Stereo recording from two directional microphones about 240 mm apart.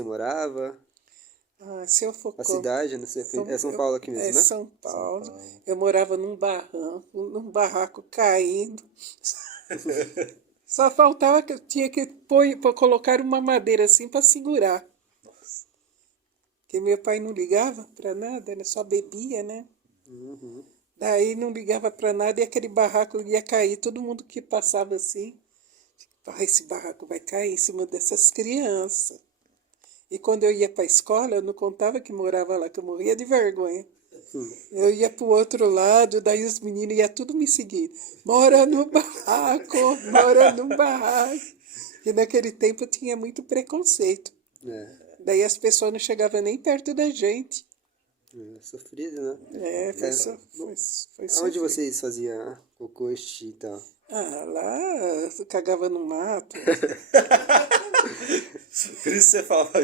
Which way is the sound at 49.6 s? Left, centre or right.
Right.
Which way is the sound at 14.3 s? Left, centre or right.
Right.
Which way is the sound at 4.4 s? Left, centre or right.
Right.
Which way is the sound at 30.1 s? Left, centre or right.
Right.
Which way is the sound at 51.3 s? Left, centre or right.
Centre.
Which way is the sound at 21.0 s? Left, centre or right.
Right.